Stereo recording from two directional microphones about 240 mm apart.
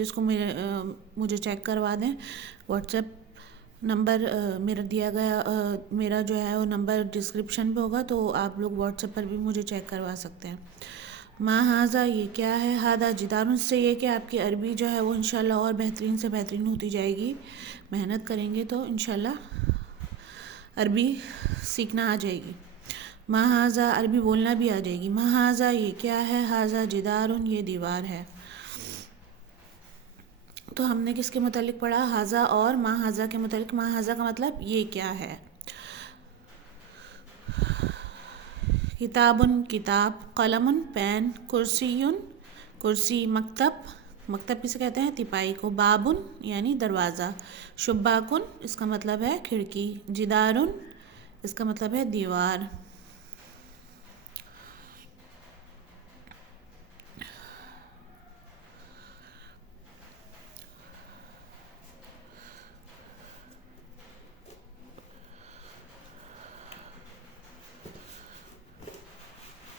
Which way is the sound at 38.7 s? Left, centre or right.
Right.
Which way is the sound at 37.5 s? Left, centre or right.
Right.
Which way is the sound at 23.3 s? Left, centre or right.
Right.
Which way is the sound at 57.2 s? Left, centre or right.
Right.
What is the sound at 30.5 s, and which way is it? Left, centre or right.
A woman's voice, right.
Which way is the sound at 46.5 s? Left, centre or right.
Right.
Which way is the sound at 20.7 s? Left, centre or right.
Right.